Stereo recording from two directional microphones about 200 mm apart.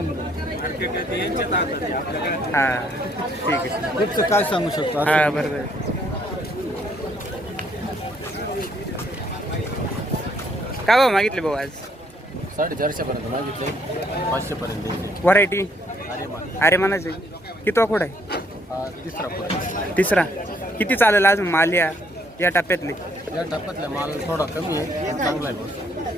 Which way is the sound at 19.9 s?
5° left (ahead or behind).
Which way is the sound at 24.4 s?
15° left (ahead or behind).